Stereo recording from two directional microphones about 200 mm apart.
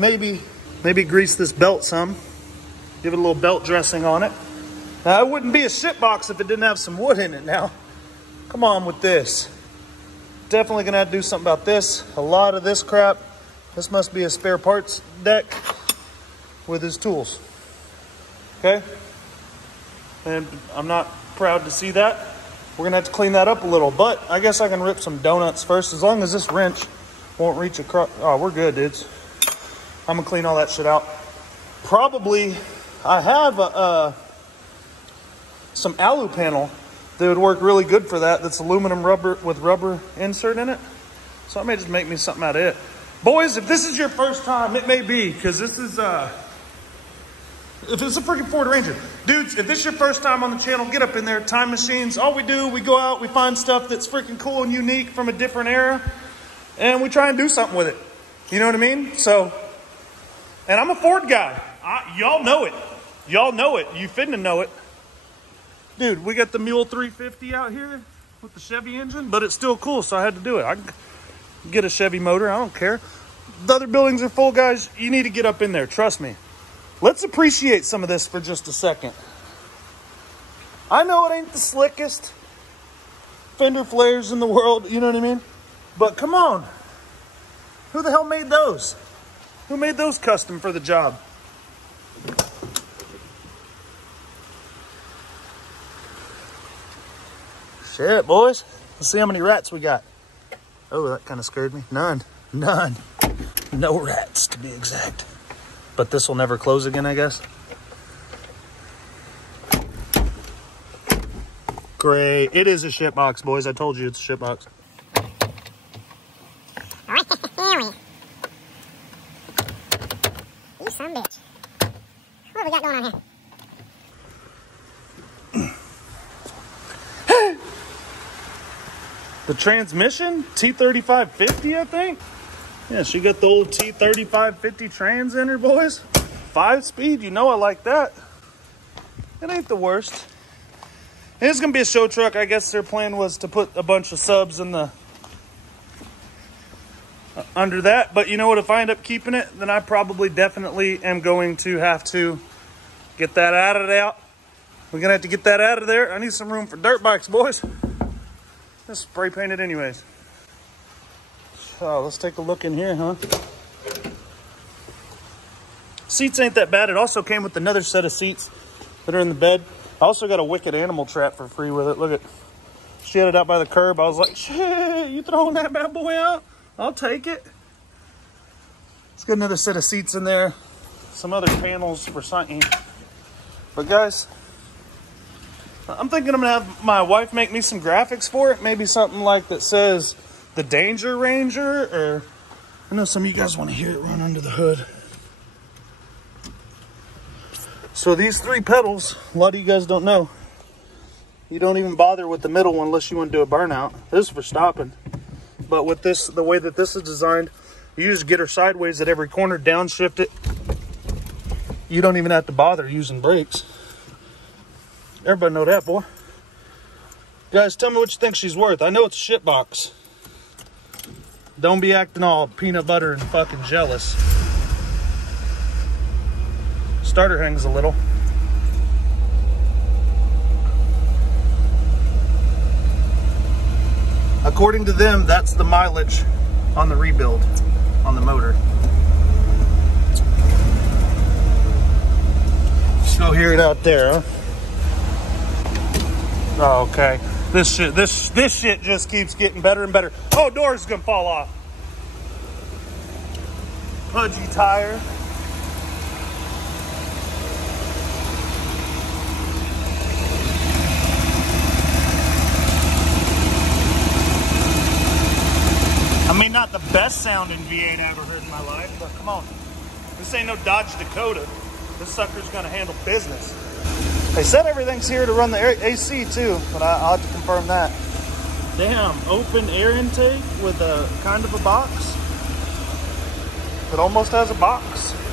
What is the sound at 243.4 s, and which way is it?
Music, 20° left (ahead or behind).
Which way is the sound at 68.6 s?
Centre (ahead or behind).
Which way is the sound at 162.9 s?
20° left (ahead or behind).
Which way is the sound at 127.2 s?
10° left (ahead or behind).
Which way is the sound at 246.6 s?
20° left (ahead or behind).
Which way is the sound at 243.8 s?
35° left (ahead or behind).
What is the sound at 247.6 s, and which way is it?
A man's voice, 5° left (ahead or behind).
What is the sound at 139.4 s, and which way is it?
Speech, 10° right (ahead or behind).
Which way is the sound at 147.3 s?
5° left (ahead or behind).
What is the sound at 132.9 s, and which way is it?
Speech, 30° right (ahead or behind).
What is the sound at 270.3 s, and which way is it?
Speech, centre (ahead or behind).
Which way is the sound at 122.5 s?
15° left (ahead or behind).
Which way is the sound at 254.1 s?
5° left (ahead or behind).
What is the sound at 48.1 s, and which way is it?
A man's voice, 15° left (ahead or behind).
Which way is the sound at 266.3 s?
35° left (ahead or behind).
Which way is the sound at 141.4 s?
Centre (ahead or behind).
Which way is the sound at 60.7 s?
15° left (ahead or behind).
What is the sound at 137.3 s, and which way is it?
Speech, 5° right (ahead or behind).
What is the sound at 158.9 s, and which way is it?
A man's voice, 20° left (ahead or behind).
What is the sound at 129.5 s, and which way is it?
Speech, 20° right (ahead or behind).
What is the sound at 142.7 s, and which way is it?
A man's voice, 15° left (ahead or behind).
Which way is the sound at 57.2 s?
20° left (ahead or behind).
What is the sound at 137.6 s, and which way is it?
Speech, 10° left (ahead or behind).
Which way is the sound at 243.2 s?
Centre (ahead or behind).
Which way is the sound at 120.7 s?
10° left (ahead or behind).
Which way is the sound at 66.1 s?
10° left (ahead or behind).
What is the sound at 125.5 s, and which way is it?
Throat clearing, 45° left (ahead or behind).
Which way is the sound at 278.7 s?
25° right (ahead or behind).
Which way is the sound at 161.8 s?
20° left (ahead or behind).